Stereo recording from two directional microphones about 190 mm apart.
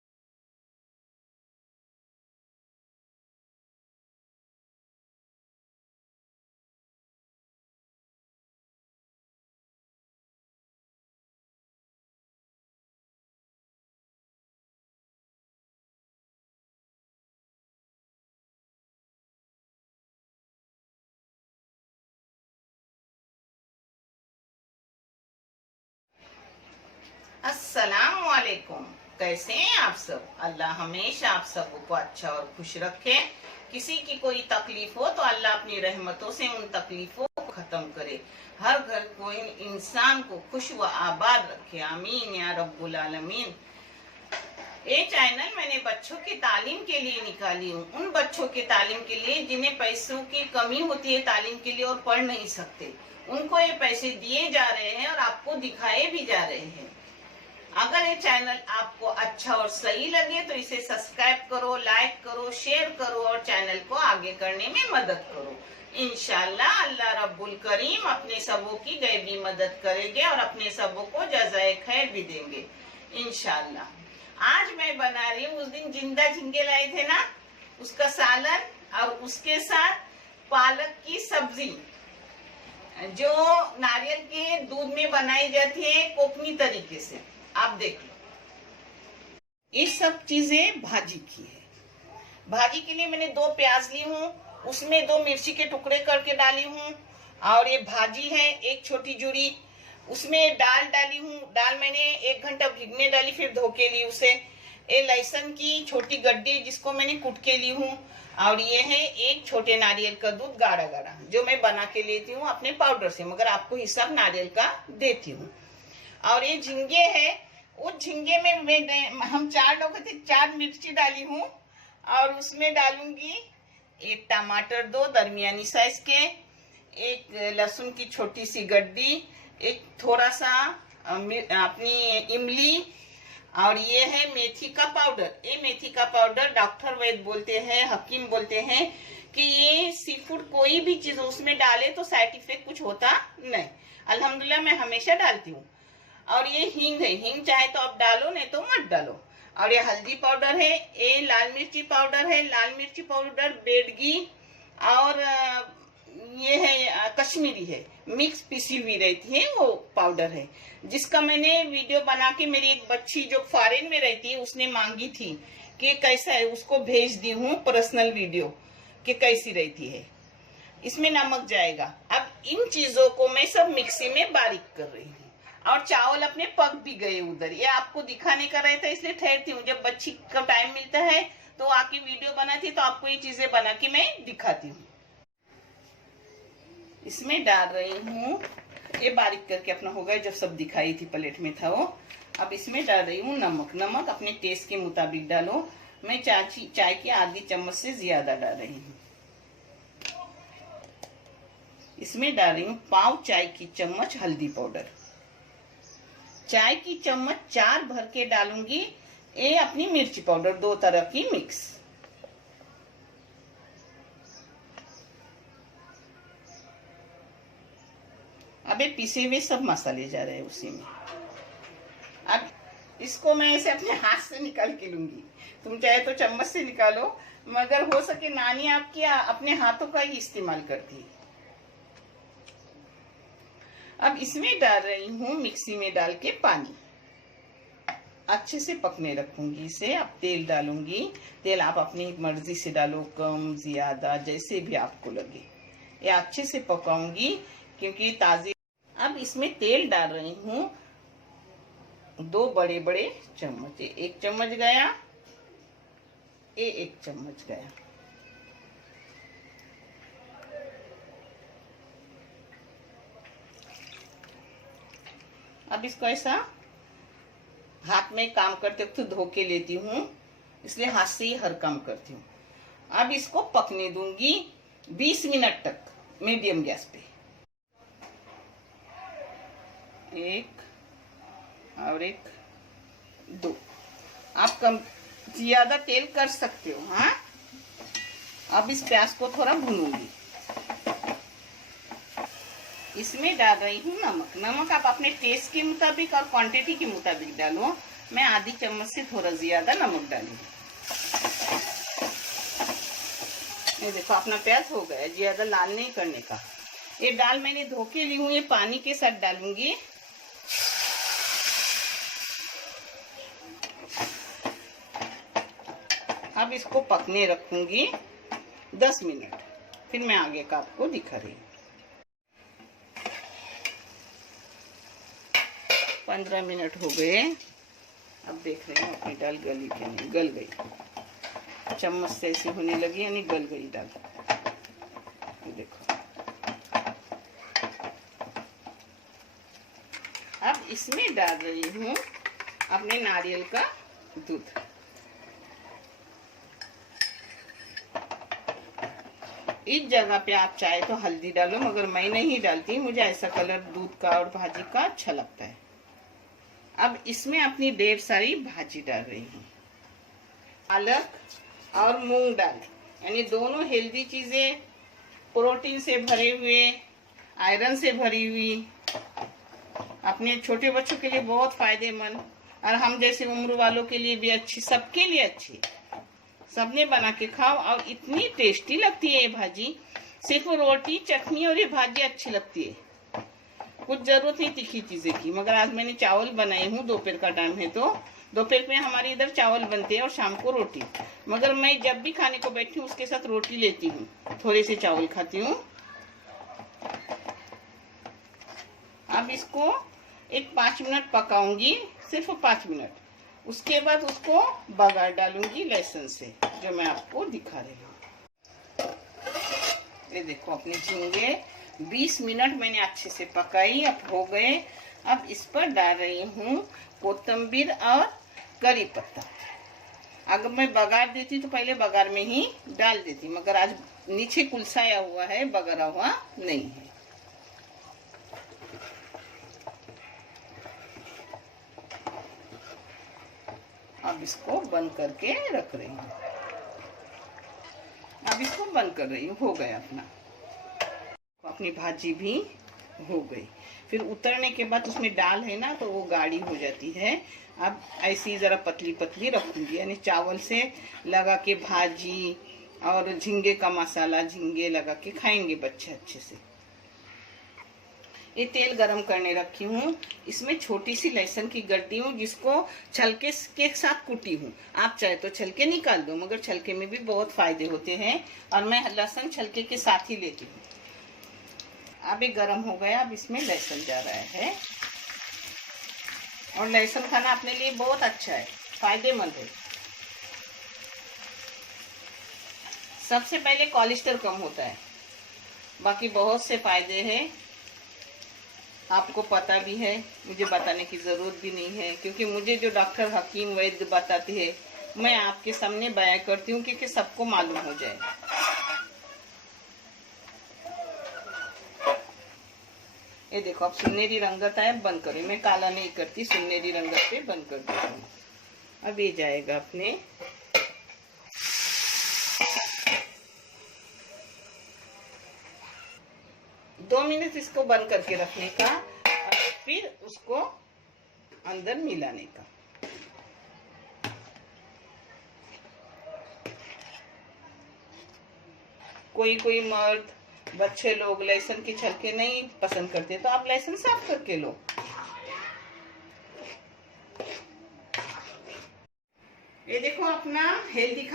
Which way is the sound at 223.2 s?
40° right (ahead or behind).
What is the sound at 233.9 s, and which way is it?
A woman's voice, 40° right (ahead or behind).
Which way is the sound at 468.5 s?
45° right (ahead or behind).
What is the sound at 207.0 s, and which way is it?
A woman's voice, 40° right (ahead or behind).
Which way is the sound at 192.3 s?
50° right (ahead or behind).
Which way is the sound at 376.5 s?
40° right (ahead or behind).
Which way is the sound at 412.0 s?
50° right (ahead or behind).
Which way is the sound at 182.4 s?
50° right (ahead or behind).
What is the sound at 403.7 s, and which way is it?
A woman's voice, 40° right (ahead or behind).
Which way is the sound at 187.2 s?
45° right (ahead or behind).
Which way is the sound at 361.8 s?
45° right (ahead or behind).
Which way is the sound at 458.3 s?
45° right (ahead or behind).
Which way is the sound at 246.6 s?
35° right (ahead or behind).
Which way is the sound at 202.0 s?
45° right (ahead or behind).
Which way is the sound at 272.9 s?
40° right (ahead or behind).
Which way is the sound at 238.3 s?
35° right (ahead or behind).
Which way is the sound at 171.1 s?
40° right (ahead or behind).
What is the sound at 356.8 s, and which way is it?
Speech, 50° right (ahead or behind).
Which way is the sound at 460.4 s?
45° right (ahead or behind).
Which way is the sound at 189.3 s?
50° right (ahead or behind).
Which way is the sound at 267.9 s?
35° right (ahead or behind).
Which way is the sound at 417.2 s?
50° right (ahead or behind).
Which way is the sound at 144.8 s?
45° right (ahead or behind).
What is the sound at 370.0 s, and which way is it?
Speech, 50° right (ahead or behind).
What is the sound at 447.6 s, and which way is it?
A man's voice, 45° right (ahead or behind).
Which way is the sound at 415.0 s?
50° right (ahead or behind).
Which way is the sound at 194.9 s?
50° right (ahead or behind).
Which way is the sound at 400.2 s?
40° right (ahead or behind).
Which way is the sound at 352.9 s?
50° right (ahead or behind).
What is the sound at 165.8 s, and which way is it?
A woman's voice, 40° right (ahead or behind).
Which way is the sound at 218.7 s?
40° right (ahead or behind).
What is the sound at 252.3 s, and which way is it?
Speech, 40° right (ahead or behind).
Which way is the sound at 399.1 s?
45° right (ahead or behind).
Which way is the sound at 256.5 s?
40° right (ahead or behind).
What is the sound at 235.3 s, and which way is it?
A woman's voice, 45° right (ahead or behind).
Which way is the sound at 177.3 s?
50° right (ahead or behind).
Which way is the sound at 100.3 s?
40° right (ahead or behind).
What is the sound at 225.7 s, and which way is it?
A woman's voice, 40° right (ahead or behind).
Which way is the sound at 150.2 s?
55° right (ahead or behind).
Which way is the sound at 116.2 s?
40° right (ahead or behind).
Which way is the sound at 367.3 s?
55° right (ahead or behind).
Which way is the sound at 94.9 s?
35° right (ahead or behind).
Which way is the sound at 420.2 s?
50° right (ahead or behind).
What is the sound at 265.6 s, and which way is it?
Speech, 35° right (ahead or behind).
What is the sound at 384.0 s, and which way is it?
Speech, 40° right (ahead or behind).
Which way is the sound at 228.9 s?
30° right (ahead or behind).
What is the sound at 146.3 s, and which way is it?
A woman's voice, 45° right (ahead or behind).